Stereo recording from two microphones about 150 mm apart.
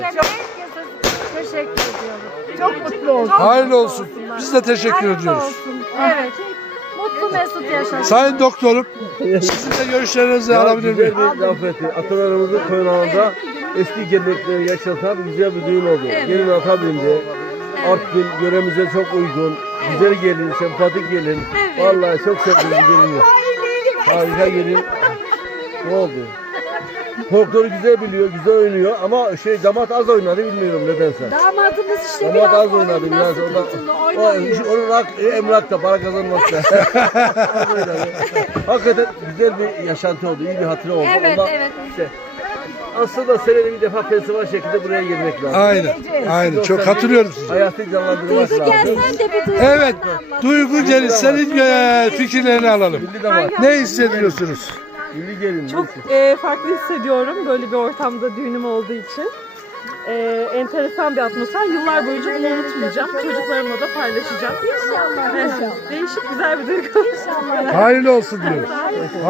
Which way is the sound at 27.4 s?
20° right (ahead or behind).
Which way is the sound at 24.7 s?
50° left (ahead or behind).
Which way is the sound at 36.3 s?
50° left (ahead or behind).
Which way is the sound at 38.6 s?
20° right (ahead or behind).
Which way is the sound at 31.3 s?
55° left (ahead or behind).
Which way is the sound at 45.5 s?
20° left (ahead or behind).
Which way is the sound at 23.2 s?
50° left (ahead or behind).